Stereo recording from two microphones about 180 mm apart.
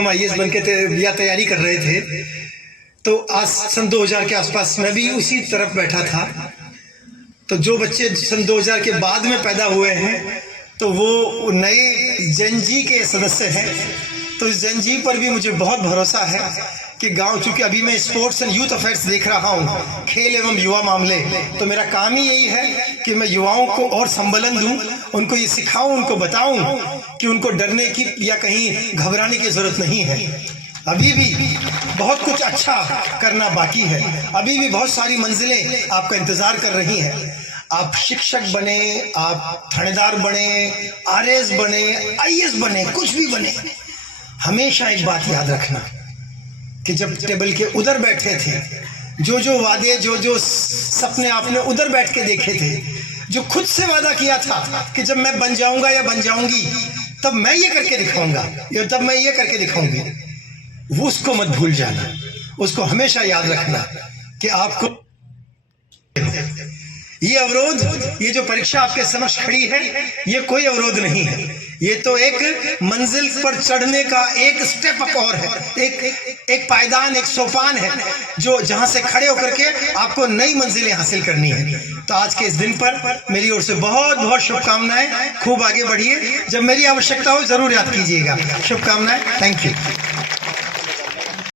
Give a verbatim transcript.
हम आई A S बन के या तैयारी कर रहे थे, तो आज सन दो हज़ार के आसपास मैं भी उसी तरफ बैठा था। तो जो बच्चे सन दो हज़ार के बाद में पैदा हुए हैं तो वो नए जेनजी के सदस्य हैं। तो इस जेनजी पर भी मुझे बहुत भरोसा है कि गांव, चूँकि अभी मैं स्पोर्ट्स एंड यूथ अफेयर्स देख रहा हूँ, खेल एवं युवा मामले, तो मेरा काम ही यही है कि मैं युवाओं को और संबलन दूँ, उनको ये सिखाऊं, उनको बताऊं कि उनको डरने की या कहीं घबराने की ज़रूरत नहीं है। अभी भी बहुत कुछ अच्छा करना बाकी है, अभी भी बहुत सारी मंजिलें आपका इंतज़ार कर रही हैं। आप शिक्षक बने, आप थानेदार बने, आर एस बने, आई ए एस बने, कुछ भी बने, हमेशा एक बात याद रखना कि जब टेबल के उधर बैठे थे, जो जो वादे, जो जो सपने आपने उधर बैठ के देखे थे, जो खुद से वादा किया था कि जब मैं बन जाऊंगा या बन जाऊंगी तब मैं ये करके दिखाऊंगा या तब मैं ये करके दिखाऊंगी, वो उसको मत भूल जाना। उसको हमेशा याद रखना कि आपको ये अवरोध, ये जो परीक्षा आपके समक्ष खड़ी है, ये कोई अवरोध नहीं है, ये तो एक मंजिल पर चढ़ने का एक स्टेप अप और है, एक एक पायदान, एक सोपान है, जो जहां से खड़े होकर के आपको नई मंजिलें हासिल करनी है। तो आज के इस दिन पर मेरी ओर से बहुत बहुत शुभकामनाएं, खूब आगे बढ़िए, जब मेरी आवश्यकता हो जरूर याद कीजिएगा। शुभकामनाएं, थैंक यू।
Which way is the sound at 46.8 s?
25° left (ahead or behind).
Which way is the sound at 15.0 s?
20° left (ahead or behind).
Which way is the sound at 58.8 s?
25° left (ahead or behind).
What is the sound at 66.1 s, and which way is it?
Music, 5° left (ahead or behind).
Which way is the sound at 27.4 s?
25° left (ahead or behind).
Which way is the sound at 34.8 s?
25° left (ahead or behind).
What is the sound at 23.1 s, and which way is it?
A man's voice, 25° left (ahead or behind).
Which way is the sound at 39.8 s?
25° left (ahead or behind).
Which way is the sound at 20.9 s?
20° left (ahead or behind).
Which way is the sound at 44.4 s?
25° left (ahead or behind).